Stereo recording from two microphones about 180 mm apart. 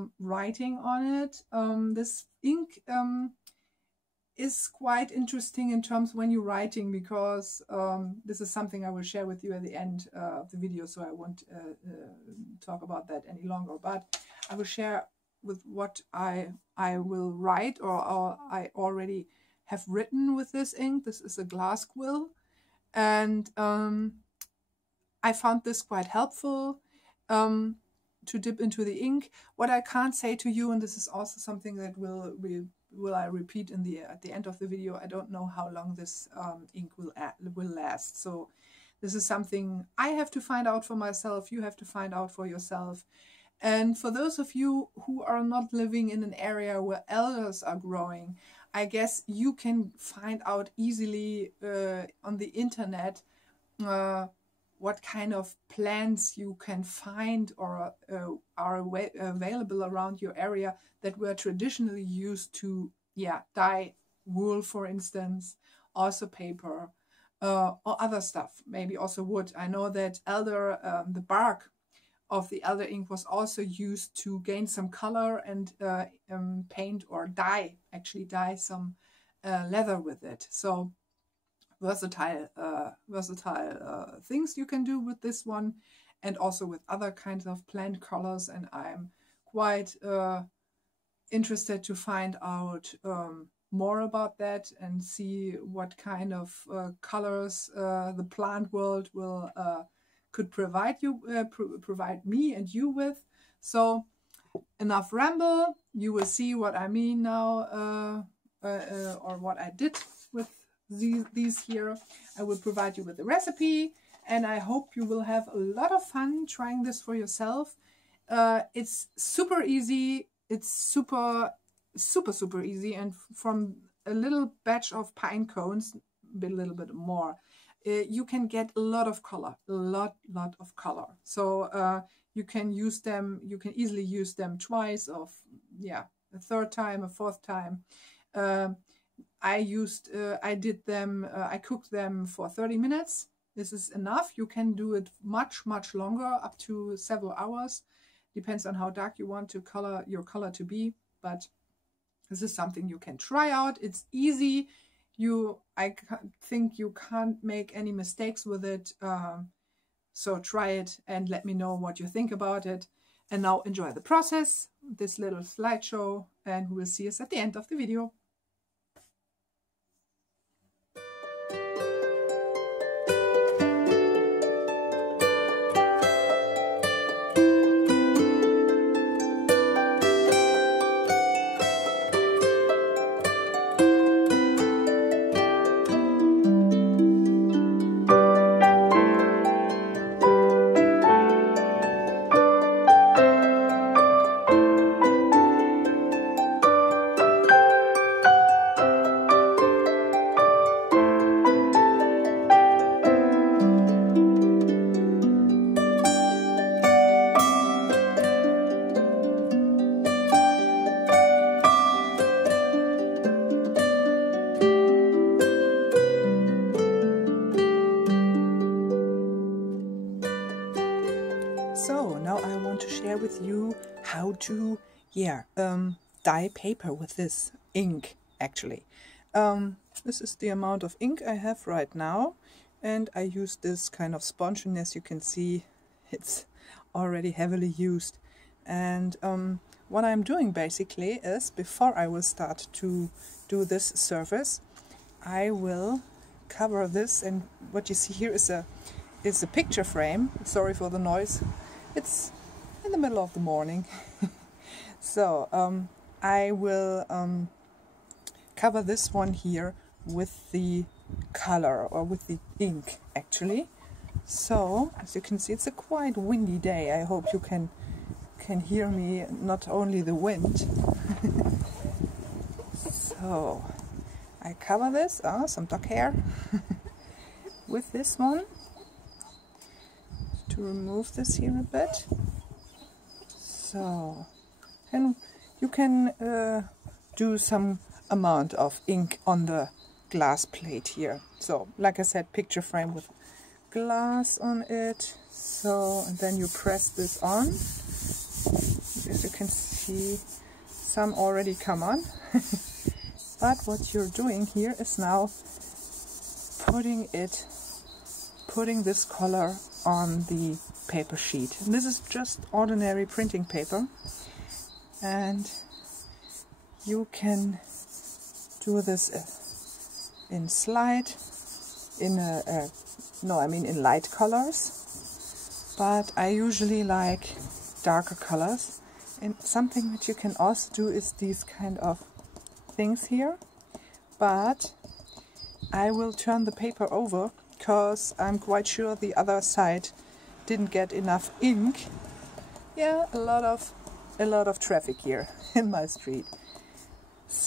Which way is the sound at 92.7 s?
5° right (ahead or behind).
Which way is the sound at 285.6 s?
15° right (ahead or behind).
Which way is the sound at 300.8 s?
10° right (ahead or behind).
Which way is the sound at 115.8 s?
Centre (ahead or behind).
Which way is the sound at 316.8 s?
5° right (ahead or behind).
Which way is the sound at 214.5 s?
Centre (ahead or behind).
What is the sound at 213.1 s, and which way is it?
Harp, 15° right (ahead or behind).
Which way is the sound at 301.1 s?
10° right (ahead or behind).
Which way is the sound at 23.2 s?
Centre (ahead or behind).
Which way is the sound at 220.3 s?
Centre (ahead or behind).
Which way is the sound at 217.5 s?
Centre (ahead or behind).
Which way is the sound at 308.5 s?
10° right (ahead or behind).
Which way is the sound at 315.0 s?
Centre (ahead or behind).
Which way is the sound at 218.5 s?
15° right (ahead or behind).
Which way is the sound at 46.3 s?
Centre (ahead or behind).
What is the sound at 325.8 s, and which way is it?
Speech, centre (ahead or behind).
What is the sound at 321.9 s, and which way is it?
Rub, 20° right (ahead or behind).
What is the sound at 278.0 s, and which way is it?
Speech, 10° right (ahead or behind).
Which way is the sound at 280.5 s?
5° left (ahead or behind).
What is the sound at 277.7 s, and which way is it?
Speech, 10° right (ahead or behind).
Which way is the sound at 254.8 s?
Centre (ahead or behind).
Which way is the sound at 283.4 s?
5° right (ahead or behind).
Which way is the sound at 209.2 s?
15° right (ahead or behind).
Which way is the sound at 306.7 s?
10° right (ahead or behind).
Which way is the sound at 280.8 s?
Centre (ahead or behind).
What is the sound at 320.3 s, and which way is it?
Speech, centre (ahead or behind).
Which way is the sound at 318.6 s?
15° right (ahead or behind).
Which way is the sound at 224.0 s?
5° left (ahead or behind).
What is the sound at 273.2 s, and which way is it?
Speech, 5° right (ahead or behind).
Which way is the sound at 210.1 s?
Centre (ahead or behind).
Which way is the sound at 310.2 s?
10° right (ahead or behind).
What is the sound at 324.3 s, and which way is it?
Speech, 15° right (ahead or behind).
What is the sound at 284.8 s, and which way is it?
Insect, 10° right (ahead or behind).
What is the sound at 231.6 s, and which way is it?
Speech, centre (ahead or behind).